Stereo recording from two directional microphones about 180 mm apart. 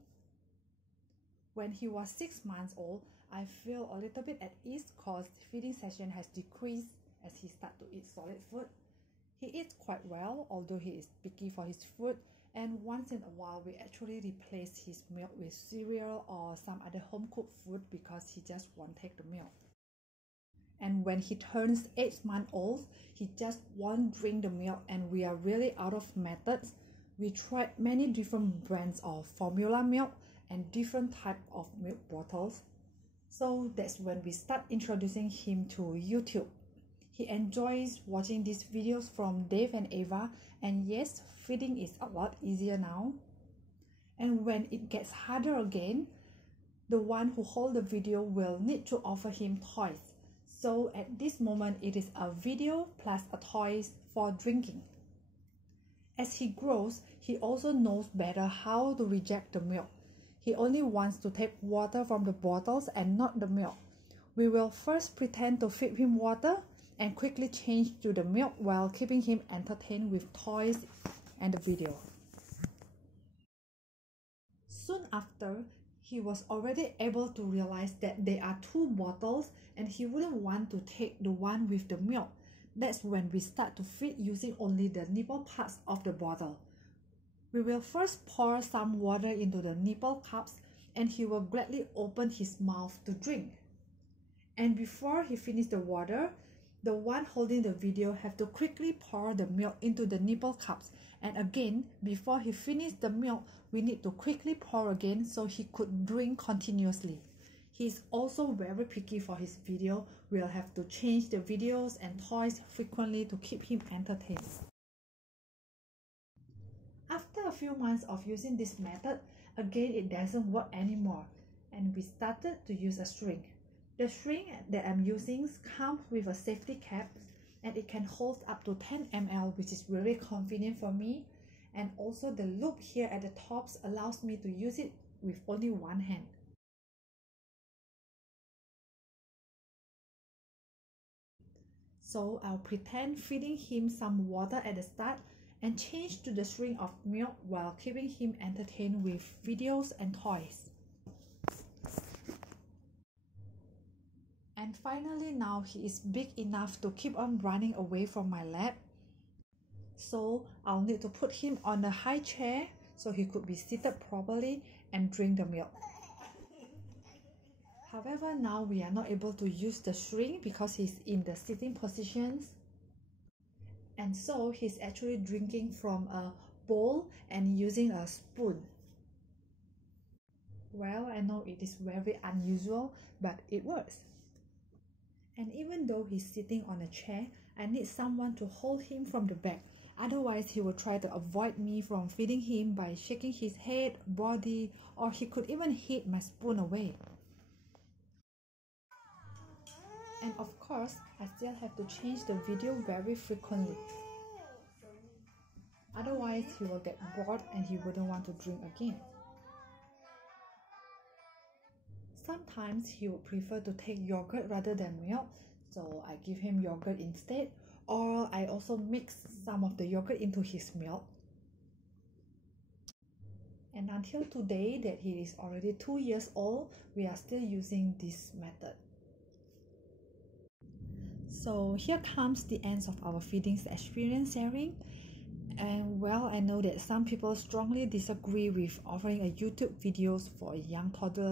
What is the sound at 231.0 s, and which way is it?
A woman's voice, 30° right (ahead or behind).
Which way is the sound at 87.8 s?
30° right (ahead or behind).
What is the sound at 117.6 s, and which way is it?
Speech, 40° right (ahead or behind).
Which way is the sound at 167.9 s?
35° right (ahead or behind).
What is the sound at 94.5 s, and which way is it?
Speech, 40° right (ahead or behind).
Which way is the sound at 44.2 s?
30° right (ahead or behind).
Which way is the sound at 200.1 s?
40° right (ahead or behind).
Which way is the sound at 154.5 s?
25° right (ahead or behind).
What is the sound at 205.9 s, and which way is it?
A woman's voice, 35° right (ahead or behind).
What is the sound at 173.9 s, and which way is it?
A woman's voice, 40° right (ahead or behind).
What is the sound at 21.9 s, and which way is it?
A woman's voice, 25° right (ahead or behind).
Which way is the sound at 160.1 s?
30° right (ahead or behind).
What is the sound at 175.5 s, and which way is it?
A woman's voice, 35° right (ahead or behind).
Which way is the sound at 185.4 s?
40° right (ahead or behind).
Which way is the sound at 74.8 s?
25° right (ahead or behind).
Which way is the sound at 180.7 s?
40° right (ahead or behind).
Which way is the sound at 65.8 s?
25° right (ahead or behind).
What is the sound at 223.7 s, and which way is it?
A woman's voice, 35° right (ahead or behind).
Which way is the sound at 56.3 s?
35° right (ahead or behind).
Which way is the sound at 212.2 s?
35° right (ahead or behind).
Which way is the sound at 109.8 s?
40° right (ahead or behind).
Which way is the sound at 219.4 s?
35° right (ahead or behind).